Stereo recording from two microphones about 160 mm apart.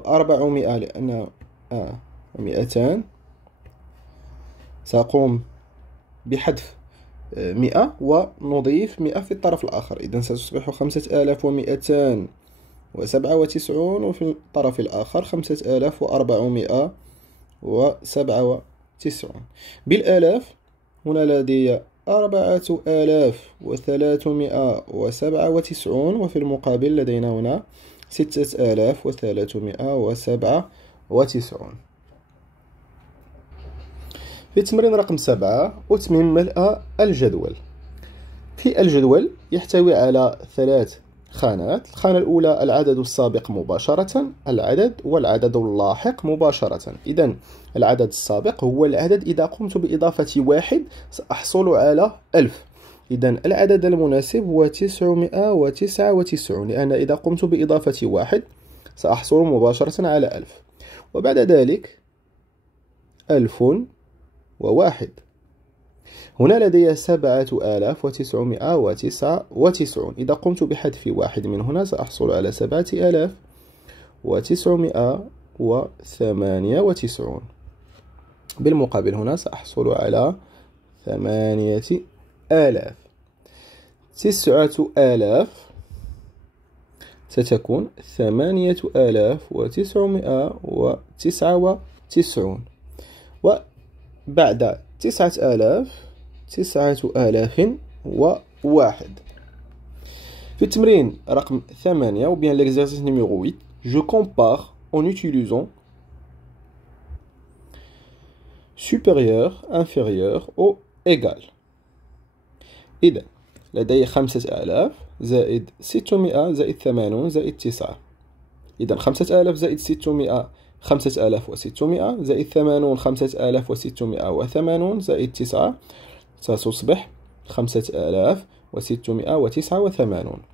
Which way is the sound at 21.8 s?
45° right (ahead or behind).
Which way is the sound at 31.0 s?
25° right (ahead or behind).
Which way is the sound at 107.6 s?
30° right (ahead or behind).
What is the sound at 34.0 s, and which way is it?
Speech, 30° right (ahead or behind).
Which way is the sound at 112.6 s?
35° right (ahead or behind).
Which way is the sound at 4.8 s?
40° right (ahead or behind).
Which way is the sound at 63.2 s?
25° right (ahead or behind).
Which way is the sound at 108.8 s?
30° right (ahead or behind).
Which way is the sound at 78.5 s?
25° right (ahead or behind).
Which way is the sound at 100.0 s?
35° right (ahead or behind).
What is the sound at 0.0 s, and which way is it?
Speech, 45° right (ahead or behind).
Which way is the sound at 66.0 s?
20° right (ahead or behind).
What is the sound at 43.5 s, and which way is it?
Speech, 25° right (ahead or behind).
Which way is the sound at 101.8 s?
35° right (ahead or behind).